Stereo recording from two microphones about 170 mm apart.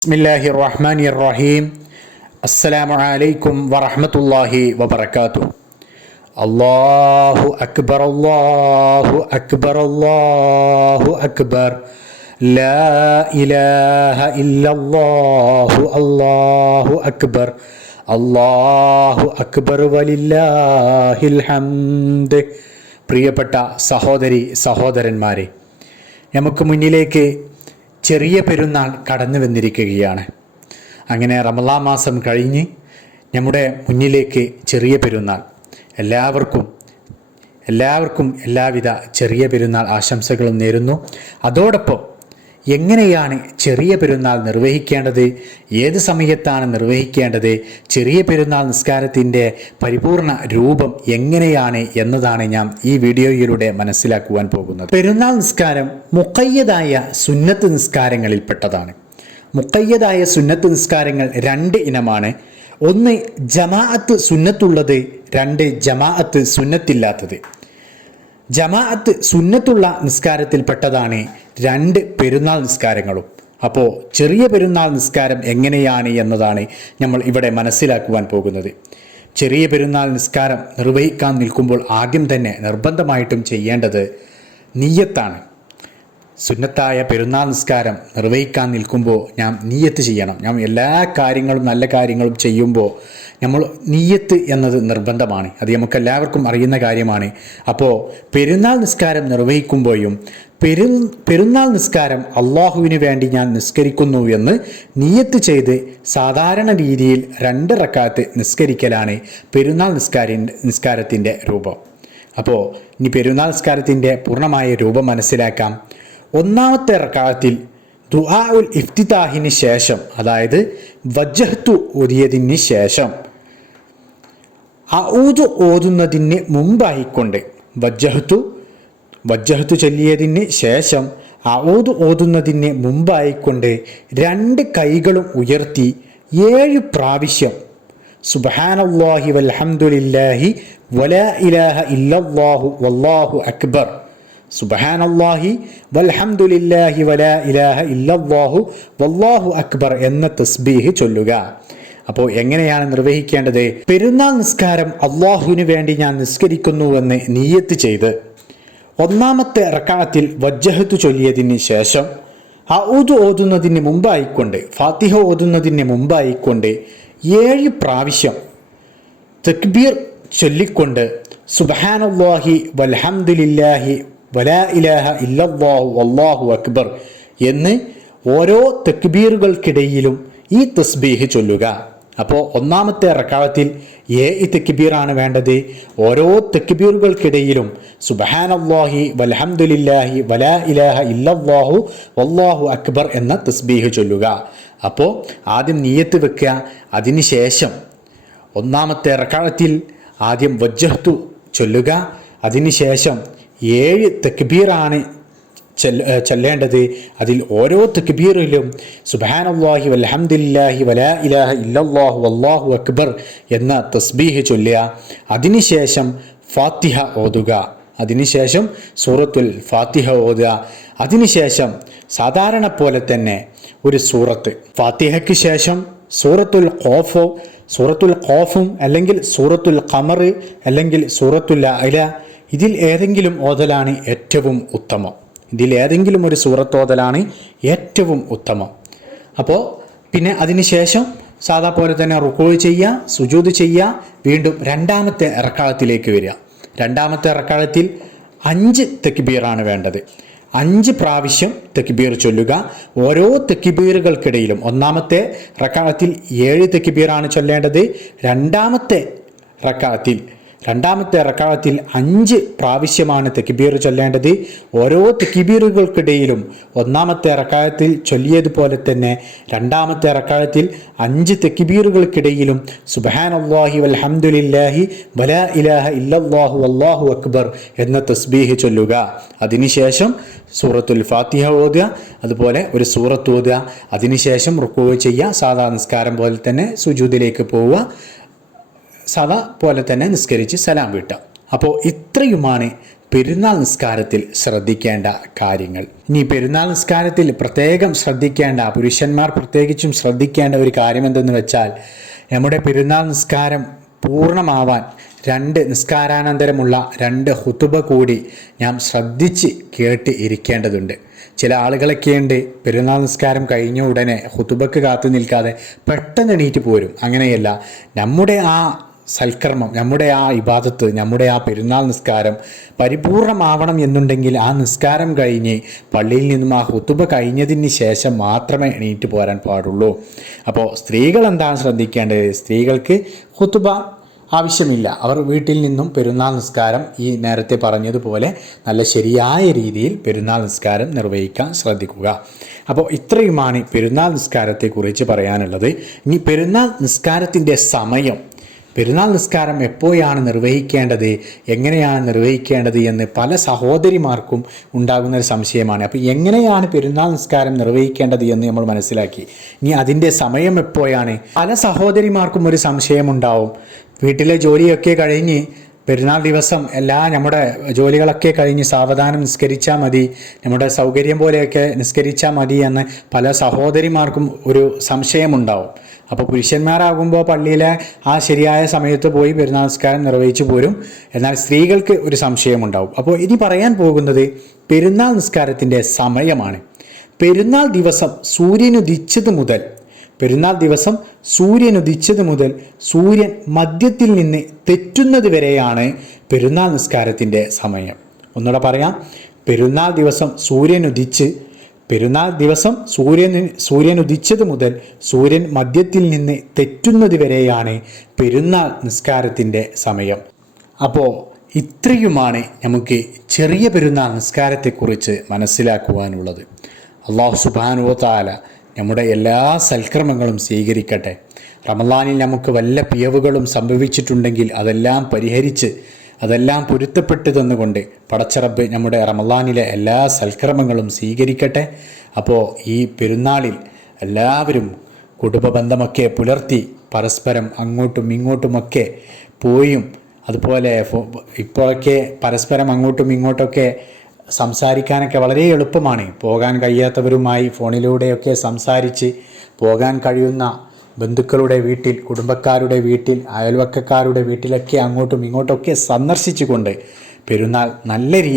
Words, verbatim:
ബിസ്മില്ലാഹിർ റഹ്മാനിർ റഹീം. അസ്സലാമു അലൈക്കും വറഹ്മത്തുള്ളാഹി വബറകാതുഹു. അല്ലാഹു അക്ബർ അല്ലാഹു അക്ബർ അല്ലാഹു അക്ബർ ലാ ഇലാഹ ഇല്ലല്ലാഹു അല്ലാഹു അക്ബർ അല്ലാഹു അക്ബർ വലില്ലാഹിൽ ഹംദ്. പ്രിയപ്പെട്ട സഹോദരി സഹോദരന്മാരെ, നമുക്ക് മുന്നിലേക്ക് ചെറിയ പെരുന്നാൾ കടന്നു വന്നിരിക്കുകയാണ്. അങ്ങനെ റമളാൻ മാസം കഴിഞ്ഞ് നമ്മുടെ മുന്നിലേക്ക് ചെറിയ പെരുന്നാൾ. എല്ലാവർക്കും എല്ലാവർക്കും എല്ലാവിധ ചെറിയ പെരുന്നാൾ ആശംസകളും നേരുന്നു. അതോടൊപ്പം എങ്ങനെയാണ് ചെറിയ പെരുന്നാൾ നിർവഹിക്കേണ്ടത്, ഏത് സമയത്താണ് നിർവഹിക്കേണ്ടത്, ചെറിയ പെരുന്നാൾ നിസ്കാരത്തിൻ്റെ പരിപൂർണ രൂപം എങ്ങനെയാണ് എന്നതാണ് ഞാൻ ഈ വീഡിയോയിലൂടെ മനസ്സിലാക്കുവാൻ പോകുന്നത്. പെരുന്നാൾ നിസ്കാരം മുഖയ്യദായ സുന്നത്ത് നിസ്കാരങ്ങളിൽപ്പെട്ടതാണ്. മുഖയ്യദായ സുന്നത്ത് നിസ്കാരങ്ങൾ രണ്ട് ഇനമാണ്. ഒന്ന് ജമാഅത്ത് സുന്നത്തുള്ളത്, രണ്ട് ജമാഅത്ത് സുന്നത്തില്ലാത്തത്. ജമാഅത്ത് സുന്നത്തുള്ള നിസ്കാരത്തിൽപ്പെട്ടതാണ് രണ്ട് പെരുന്നാൾ നിസ്കാരങ്ങളും. അപ്പോൾ ചെറിയ പെരുന്നാൾ നിസ്കാരം എങ്ങനെയാണ് എന്നതാണ് നമ്മൾ ഇവിടെ മനസ്സിലാക്കുവാൻ പോകുന്നത്. ചെറിയ പെരുന്നാൾ നിസ്കാരം നിർവഹിക്കാൻ നിൽക്കുമ്പോൾ ആദ്യം തന്നെ നിർബന്ധമായിട്ടും ചെയ്യേണ്ടത് നിയ്യത്താണ്. സുന്നത്തായ പെരുന്നാൾ നിസ്കാരം നിർവഹിക്കാൻ നിൽക്കുമ്പോൾ ഞാൻ നിയ്യത്ത് ചെയ്യണം. ഞാൻ എല്ലാ കാര്യങ്ങളും നല്ല കാര്യങ്ങളും ചെയ്യുമ്പോൾ നമ്മൾ നിയ്യത്ത് എന്നത് നിർബന്ധമാണ്. അത് നമുക്കെല്ലാവർക്കും അറിയുന്ന കാര്യമാണ്. അപ്പോൾ പെരുന്നാൾ നിസ്കാരം നിർവഹിക്കുമ്പോഴും പെരു പെരുന്നാൾ നിസ്കാരം അള്ളാഹുവിന് വേണ്ടി ഞാൻ നിസ്കരിക്കുന്നു എന്ന് നിയ്യത്ത് ചെയ്ത് സാധാരണ രീതിയിൽ രണ്ട് റക്അത്ത് നിസ്കരിക്കലാണ് പെരുന്നാൾ നിസ്കാര നിസ്കാരത്തിൻ്റെ രൂപം. അപ്പോൾ ഇനി പെരുന്നാൾ നിസ്കാരത്തിൻ്റെ പൂർണ്ണമായ രൂപം മനസ്സിലാക്കാം. ഒന്നാമത്തെ റക്അത്തിൽ ദുആ ഉൽ ഇഫ്തിതാഹിന് ശേഷം, അതായത് വജ്ജഹ്തു ഓതിയതിന് ശേഷം അഊദു ഓതുന്നതിന് മുമ്പായിക്കൊണ്ട് വജ്ജഹ്തു വജ്ജഹ്തു ചൊല്ലിയതിന് ശേഷം അഊദു ഓതുന്നതിന് മുമ്പായിക്കൊണ്ട് രണ്ട് കൈകളും ഉയർത്തി ഏഴ് പ്രാവശ്യം സുബ്ഹാനല്ലാഹി വൽഹംദുലില്ലാഹി വലാ ഇലാഹ ഇല്ലല്ലാഹു വല്ലാഹു അക്ബർ, സുബ്ഹാനല്ലാഹി വൽഹംദുലില്ലാഹി വലാ ഇലാഹ ഇല്ലല്ലാഹു വല്ലാഹു അക്ബർ എന്ന തസ്ബീഹ് ചൊല്ലുക. അപ്പോൾ എങ്ങനെയാണ് നിർവഹിക്കേണ്ടത്? പെരുന്നാൾ നിസ്കാരം അള്ളാഹുവിന് വേണ്ടി ഞാൻ നിസ്കരിക്കുന്നുവെന്ന് നിയ്യത്ത് ചെയ്ത് ഒന്നാമത്തെ റക്അത്തിൽ വജ്ജഹത്തു ചൊല്ലിയതിന് ശേഷം അഊദു ഓതുന്നതിന് മുമ്പായിക്കൊണ്ട്, ഫാത്തിഹ ഓതുന്നതിന് മുമ്പായിക്കൊണ്ട് ഏഴ് പ്രാവശ്യം തക്ബീർ ചൊല്ലിക്കൊണ്ട് സുബ്ഹാനല്ലാഹി വൽഹംദുലില്ലാഹി വലാ ഇലാഹ ഇല്ലല്ലാഹു വല്ലാഹു അക്ബർ എന്ന് ഓരോ തക്ബീറുകൾക്കിടയിലും ഈ തസ്ബീഹ് ചൊല്ലുക. അപ്പോൾ ഒന്നാമത്തെ റക്അത്തിൽ ഏഴ് തക്ബീറാണ് വേണ്ടത്. ഓരോ തക്ബീറുകൾക്കിടയിലും സുബ്ഹാനല്ലാഹി വൽഹംദുലില്ലാഹി വലാ ഇലാഹ ഇല്ലല്ലാഹു വല്ലാഹു അക്ബർ എന്ന തസ്ബീഹ് ചൊല്ലുക. അപ്പോൾ ആദ്യം നിയ്യത്ത് വെക്കുക. അതിനുശേഷം ഒന്നാമത്തെ റക്അത്തിൽ ആദ്യം വജ്ജഹ്തു ചൊല്ലുക. അതിനുശേഷം ഏഴ് തക്ബീറാണ് ചൊല്ലേണ്ടത്. അതിൽ ഓരോ തക്ബീറിലും സുബ്ഹാനല്ലാഹി വൽഹംദുലില്ലാഹി വലാ ഇലാഹ ഇല്ലല്ലാഹു വല്ലാഹു അക്ബർ എന്ന തസ്ബീഹ് ചൊല്ലുക. അതിനുശേഷം ഫാത്തിഹ ഓതുക. അതിനുശേഷം സൂറത്തുൽ ഫാത്തിഹ ഓതുക. അതിനുശേഷം സാധാരണ പോലെ തന്നെ ഒരു സൂറത്ത്, ഫാത്തിഹയ്ക്ക് ശേഷം സൂറത്തുൽ ഖാഫോ സൂറത്തുൽ ഖാഫും അല്ലെങ്കിൽ സൂറത്തുൽ ഖമർ അല്ലെങ്കിൽ സൂറത്തുൽ അഅല, ഇതിൽ ഏതെങ്കിലും ഓതലാണ് ഏറ്റവും ഉത്തമം. ഇതിൽ ഏതെങ്കിലും ഒരു സൂറത്ത് ഓതലാണ് ഏറ്റവും ഉത്തമം. അപ്പോൾ പിന്നെ അതിന് ശേഷം സാധാ പോലെ തന്നെ റുക്കൂ ചെയ്യുക, സുജൂദ് ചെയ്യുക, വീണ്ടും രണ്ടാമത്തെ റക്അത്തിലേക്ക് വരിക. രണ്ടാമത്തെ റക്അത്തിൽ അഞ്ച് തക്ബീറാണ് വേണ്ടത്. അഞ്ച് പ്രാവശ്യം തക്ബീർ ചൊല്ലുക. ഓരോ തക്ബീറുകൾക്കിടയിലും ഒന്നാമത്തെ റക്അത്തിൽ ഏഴ് തക്ബീറാണ് ചൊല്ലേണ്ടത്. രണ്ടാമത്തെ റക്അത്തിൽ രണ്ടാമത്തെ റക്അത്തിൽ അഞ്ച് പ്രാവശ്യമാണ് തക്ബീർ ചൊല്ലേണ്ടത്. ഓരോ തക്ബീറുകൾക്കിടയിലും ഒന്നാമത്തെ റക്അത്തിൽ ചൊല്ലിയതുപോലെ തന്നെ രണ്ടാമത്തെ റക്അത്തിൽ അഞ്ച് തക്ബീറുകൾക്കിടയിലും സുബ്ഹാനല്ലാഹി വൽഹംദുലില്ലാഹി വലാ ഇലാഹ ഇല്ലല്ലാഹു വല്ലാഹു അക്ബർ എന്ന തസ്ബീഹ് ചൊല്ലുക. അതിനുശേഷം സൂറത്തുൽ ഫാത്തിഹ ഓതുക, അതുപോലെ ഒരു സൂറത്ത് ഓതുക. അതിനുശേഷം റുക്കൂ ചെയ്യുക, സാധാ നിസ്കാരം പോലെ തന്നെ സുജൂദിലേക്ക് പോവുക, സാധാ പോലെ തന്നെ നിസ്കരിച്ച് സലാം വീട്ടുക. അപ്പോൾ ഇത്രയുമാണ് പെരുന്നാൾ നിസ്കാരത്തിൽ ശ്രദ്ധിക്കേണ്ട കാര്യങ്ങൾ. ഇനി പെരുന്നാൾ നിസ്കാരത്തിൽ പ്രത്യേകം ശ്രദ്ധിക്കേണ്ട, പുരുഷന്മാർ പ്രത്യേകിച്ചും ശ്രദ്ധിക്കേണ്ട ഒരു കാര്യം എന്തെന്ന് വെച്ചാൽ, നമ്മുടെ പെരുന്നാൾ നിസ്കാരം പൂർണ്ണമാവാൻ രണ്ട് നിസ്കാരാനന്തരമുള്ള രണ്ട് ഖുതുബ കൂടി നാം ശ്രദ്ധിച്ച് കേട്ട് ഇരിക്കേണ്ടതുണ്ട്. ചില ആളുകളൊക്കെയുണ്ട് പെരുന്നാൾ നിസ്കാരം കഴിഞ്ഞ ഉടനെ ഖുതുബക്ക് കാത്തു നിൽക്കാതെ പെട്ടെന്ന് എണീറ്റ് പോരും. അങ്ങനെയല്ല, നമ്മുടെ ആ സൽക്കർമ്മം, നമ്മുടെ ആ ഇബാദത്ത്, നമ്മുടെ ആ പെരുന്നാൾ നിസ്കാരം പരിപൂർണമാവണം എന്നുണ്ടെങ്കിൽ ആ നിസ്കാരം കഴിഞ്ഞ് പള്ളിയിൽ നിന്നും ആ ഖുതുബ കഴിഞ്ഞതിന് ശേഷം മാത്രമേ എണീറ്റ് പോരാൻ പാടുള്ളൂ. അപ്പോൾ സ്ത്രീകൾ എന്താണ് ശ്രദ്ധിക്കേണ്ടത്? സ്ത്രീകൾക്ക് ഖുതുബ ആവശ്യമില്ല. അവർ വീട്ടിൽ നിന്നും പെരുന്നാൾ നിസ്കാരം ഈ നേരത്തെ പറഞ്ഞതുപോലെ നല്ല ശരിയായ രീതിയിൽ പെരുന്നാൾ നിസ്കാരം നിർവഹിക്കാൻ ശ്രദ്ധിക്കുക. അപ്പോൾ ഇത്രയുമാണ് പെരുന്നാൾ നിസ്കാരത്തെക്കുറിച്ച് പറയാനുള്ളത്. ഇനി പെരുന്നാൾ നിസ്കാരത്തിൻ്റെ സമയം, പെരുന്നാൾ നിസ്കാരം എപ്പോഴാണ് നിർവഹിക്കേണ്ടത്, എങ്ങനെയാണ് നിർവഹിക്കേണ്ടത് എന്ന് പല സഹോദരിമാർക്കും ഉണ്ടാകുന്ന ഒരു സംശയമാണ്. അപ്പോൾ എങ്ങനെയാണ് പെരുന്നാൾ നിസ്കാരം നിർവഹിക്കേണ്ടത് എന്ന് നമ്മൾ മനസ്സിലാക്കി. ഇനി അതിൻ്റെ സമയം എപ്പോഴാണ്? പല സഹോദരിമാർക്കും ഒരു സംശയമുണ്ടാവും. വീട്ടിലെ ജോലിയൊക്കെ കഴിഞ്ഞ് പെരുന്നാൾ ദിവസം എല്ലാ നമ്മുടെ ജോലികളൊക്കെ കഴിഞ്ഞ് സാവധാനം നിസ്കരിച്ചാൽ മതി, നമ്മുടെ സൗകര്യം പോലെയൊക്കെ നിസ്കരിച്ചാൽ മതി എന്ന് പല സഹോദരിമാർക്കും ഒരു സംശയമുണ്ടാവും. അപ്പോൾ പുരുഷന്മാരാകുമ്പോൾ പള്ളിയിലെ ആ ശരിയായ സമയത്ത് പോയി പെരുന്നാൾ നിസ്കാരം നിർവഹിച്ചു പോരും. എന്നാൽ സ്ത്രീകൾക്ക് ഒരു സംശയമുണ്ടാവും. അപ്പോൾ ഇനി പറയാൻ പോകുന്നത് പെരുന്നാൾ നിസ്കാരത്തിൻ്റെ സമയമാണ്. പെരുന്നാൾ ദിവസം സൂര്യനുദിച്ചത് മുതൽ പെരുന്നാൾ ദിവസം സൂര്യനുദിച്ചത് മുതൽ സൂര്യൻ മധ്യത്തിൽ നിന്ന് തെറ്റുന്നത് വരെയാണ് പെരുന്നാൾ നിസ്കാരത്തിൻ്റെ സമയം. ഒന്നുകൂടെ പറയാം. പെരുന്നാൾ ദിവസം സൂര്യനുദിച്ച് പെരുന്നാൾ ദിവസം സൂര്യൻ സൂര്യനുദിച്ചത് മുതൽ സൂര്യൻ മധ്യത്തിൽ നിന്ന് തെറ്റുന്നത് വരെയാണ് പെരുന്നാൾ നിസ്കാരത്തിൻ്റെ സമയം. അപ്പോൾ ഇത്രയുമാണ് നമുക്ക് ചെറിയ പെരുന്നാൾ നിസ്കാരത്തെക്കുറിച്ച് മനസ്സിലാക്കുവാനുള്ളത്. അല്ലാഹു സുബ്ഹാനഹു വ തആല നമ്മുടെ എല്ലാ സൽക്കർമ്മങ്ങളും സ്വീകരിക്കട്ടെ. റമളാനിൽ നമുക്ക് വല്ല പിഴവുകളും സംഭവിച്ചിട്ടുണ്ടെങ്കിൽ അതെല്ലാം പരിഹരിച്ച് അതെല്ലാം പൊരുത്തപ്പെട്ടു തന്നുകൊണ്ട് പടച്ചറബ്ബ് നമ്മുടെ റമളാനിലെ എല്ലാ സൽക്കർമ്മങ്ങളും സ്വീകരിക്കട്ടെ. അപ്പോൾ ഈ പെരുന്നാളിൽ എല്ലാവരും കുടുംബ ബന്ധമൊക്കെ പുലർത്തി പരസ്പരം അങ്ങോട്ടും ഇങ്ങോട്ടുമൊക്കെ പോയും, അതുപോലെ ഇപ്പോഴൊക്കെ പരസ്പരം അങ്ങോട്ടും ഇങ്ങോട്ടൊക്കെ സംസാരിക്കാനൊക്കെ വളരെ എളുപ്പമാണ്. പോകാൻ കഴിയാത്തവരുമായി ഫോണിലൂടെയൊക്കെ സംസാരിച്ച് പോകാൻ കഴിയുന്ന ബന്ധുക്കളുടെ വീട്ടിൽ, കുടുംബക്കാരുടെ വീട്ടിൽ, അയൽവക്കക്കാരുടെ വീട്ടിലൊക്കെ അങ്ങോട്ടും ഇങ്ങോട്ടൊക്കെ സന്ദർശിച്ചുകൊണ്ട് പെരുന്നാൾ നല്ല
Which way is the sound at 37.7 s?
55° right (ahead or behind).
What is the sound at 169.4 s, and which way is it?
A man's voice, 50° right (ahead or behind).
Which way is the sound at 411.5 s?
50° right (ahead or behind).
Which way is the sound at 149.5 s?
55° right (ahead or behind).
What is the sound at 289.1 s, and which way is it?
Speech, 55° right (ahead or behind).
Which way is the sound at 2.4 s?
50° right (ahead or behind).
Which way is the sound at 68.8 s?
55° right (ahead or behind).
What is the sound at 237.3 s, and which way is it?
A man's voice, 50° right (ahead or behind).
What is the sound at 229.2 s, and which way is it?
A man's voice, 50° right (ahead or behind).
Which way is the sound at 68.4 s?
55° right (ahead or behind).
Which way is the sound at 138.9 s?
40° right (ahead or behind).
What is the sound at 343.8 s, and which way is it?
Speech, 50° right (ahead or behind).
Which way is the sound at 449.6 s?
15° right (ahead or behind).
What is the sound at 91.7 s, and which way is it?
Speech, 55° right (ahead or behind).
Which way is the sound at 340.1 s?
50° right (ahead or behind).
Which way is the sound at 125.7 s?
60° right (ahead or behind).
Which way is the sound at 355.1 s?
50° right (ahead or behind).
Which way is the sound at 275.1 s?
50° right (ahead or behind).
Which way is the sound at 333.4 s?
30° right (ahead or behind).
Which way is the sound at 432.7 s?
35° right (ahead or behind).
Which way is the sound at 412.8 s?
55° right (ahead or behind).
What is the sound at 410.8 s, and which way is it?
A man's voice, 40° right (ahead or behind).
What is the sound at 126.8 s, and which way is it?
A man's voice, 50° right (ahead or behind).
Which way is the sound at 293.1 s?
60° right (ahead or behind).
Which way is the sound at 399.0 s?
55° right (ahead or behind).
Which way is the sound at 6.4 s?
50° right (ahead or behind).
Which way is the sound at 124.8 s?
50° right (ahead or behind).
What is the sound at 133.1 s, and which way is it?
Speech, 55° right (ahead or behind).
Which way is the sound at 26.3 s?
55° right (ahead or behind).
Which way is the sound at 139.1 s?
55° right (ahead or behind).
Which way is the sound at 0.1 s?
45° right (ahead or behind).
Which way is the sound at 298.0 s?
60° right (ahead or behind).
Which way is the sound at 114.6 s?
55° right (ahead or behind).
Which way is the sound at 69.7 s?
55° right (ahead or behind).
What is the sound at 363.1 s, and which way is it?
Speech, 45° right (ahead or behind).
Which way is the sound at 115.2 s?
55° right (ahead or behind).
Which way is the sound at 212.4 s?
50° right (ahead or behind).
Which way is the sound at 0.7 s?
55° right (ahead or behind).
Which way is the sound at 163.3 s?
55° right (ahead or behind).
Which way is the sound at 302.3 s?
50° right (ahead or behind).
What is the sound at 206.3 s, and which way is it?
Speech, 50° right (ahead or behind).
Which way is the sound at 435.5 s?
50° right (ahead or behind).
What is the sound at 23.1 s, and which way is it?
Speech, 55° right (ahead or behind).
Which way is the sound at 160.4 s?
50° right (ahead or behind).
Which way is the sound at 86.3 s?
55° right (ahead or behind).